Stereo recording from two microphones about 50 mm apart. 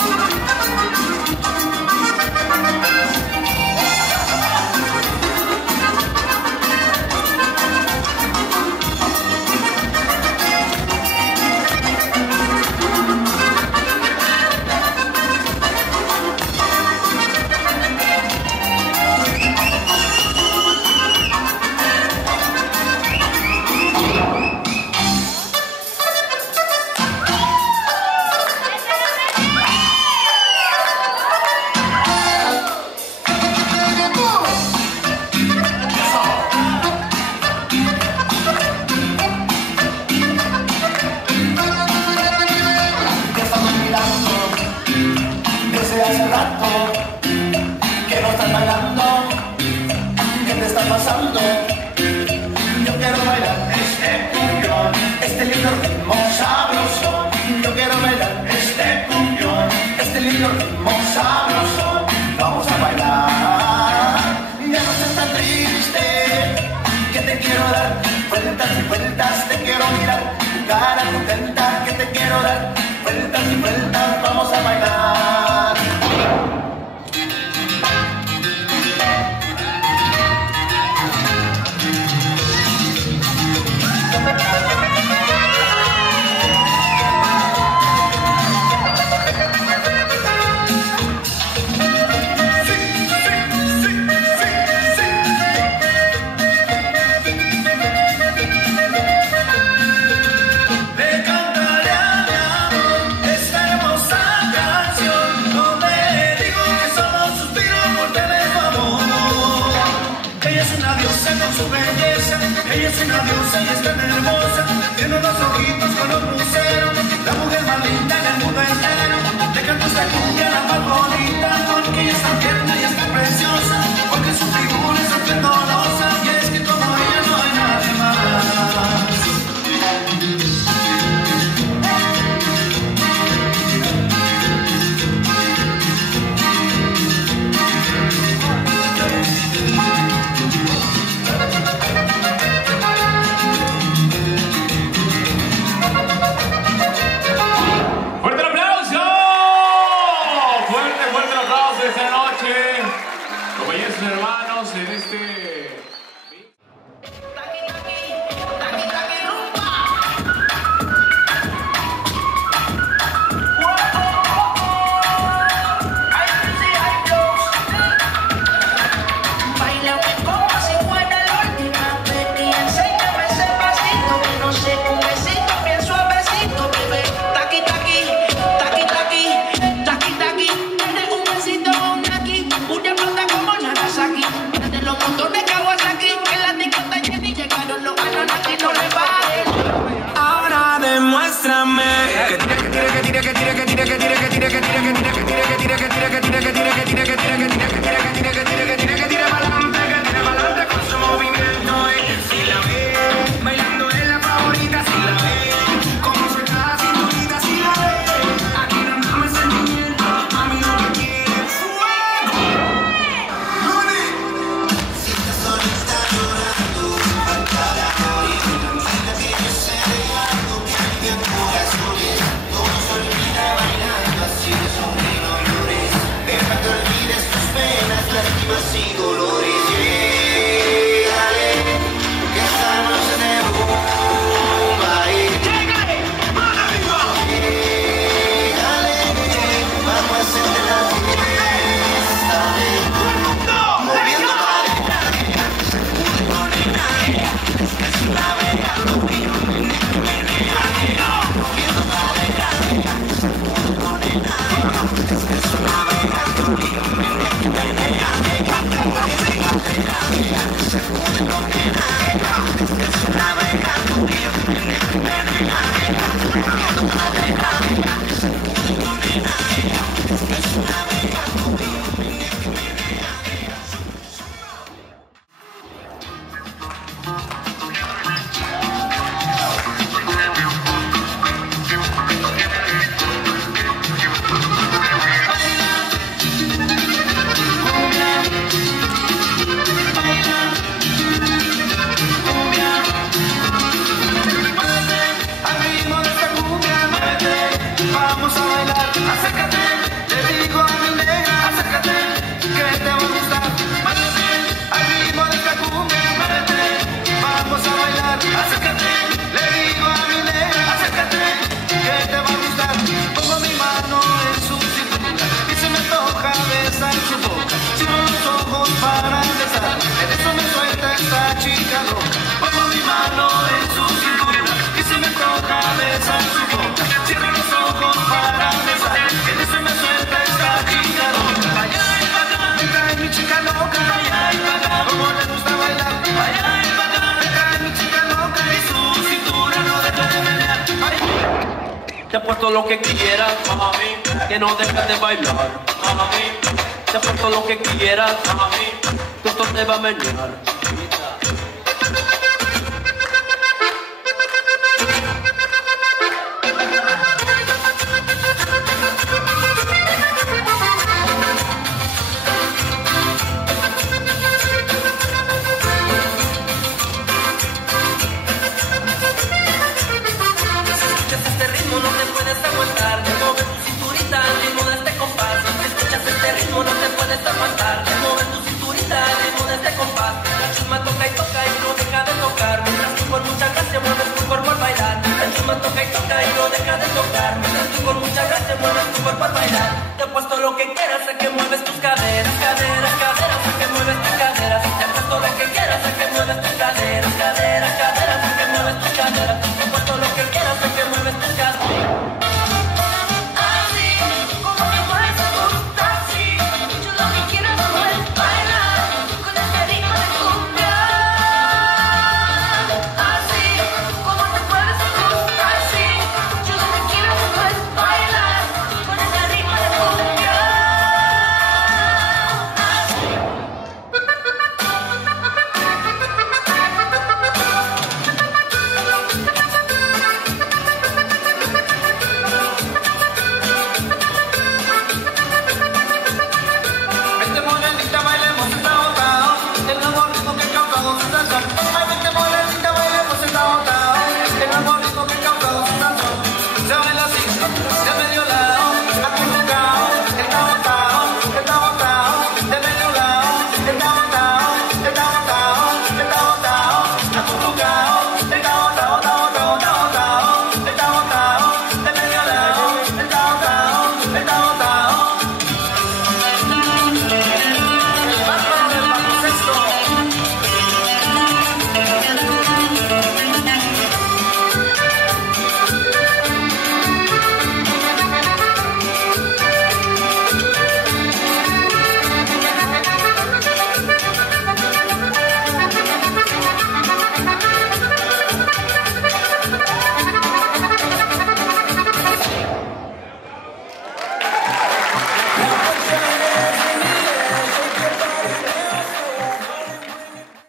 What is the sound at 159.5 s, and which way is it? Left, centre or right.
Music, right.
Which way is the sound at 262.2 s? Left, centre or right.
Centre.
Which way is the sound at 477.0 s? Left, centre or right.
Right.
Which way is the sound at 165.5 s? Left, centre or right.
Right.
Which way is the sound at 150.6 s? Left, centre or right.
Centre.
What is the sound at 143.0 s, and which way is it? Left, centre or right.
Music, right.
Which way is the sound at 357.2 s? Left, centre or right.
Right.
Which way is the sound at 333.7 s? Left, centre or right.
Centre.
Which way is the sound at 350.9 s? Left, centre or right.
Right.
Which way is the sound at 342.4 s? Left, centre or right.
Centre.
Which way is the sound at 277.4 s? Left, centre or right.
Centre.